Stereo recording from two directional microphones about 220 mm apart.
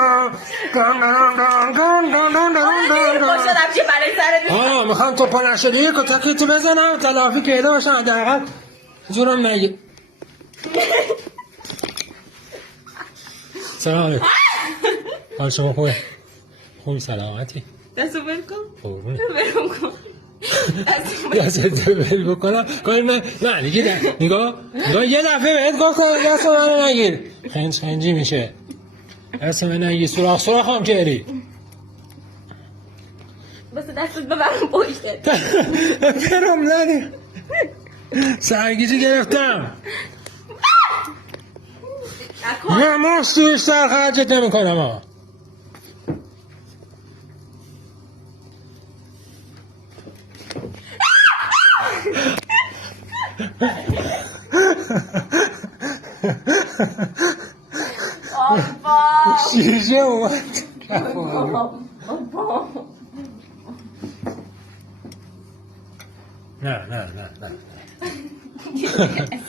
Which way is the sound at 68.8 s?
25° right (ahead or behind).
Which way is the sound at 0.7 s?
20° right (ahead or behind).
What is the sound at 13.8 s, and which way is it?
Speech, 35° right (ahead or behind).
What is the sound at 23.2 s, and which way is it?
Speech, 30° right (ahead or behind).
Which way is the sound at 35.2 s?
30° right (ahead or behind).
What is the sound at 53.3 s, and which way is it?
Laughter, 30° right (ahead or behind).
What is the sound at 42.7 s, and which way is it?
A man's voice, 20° right (ahead or behind).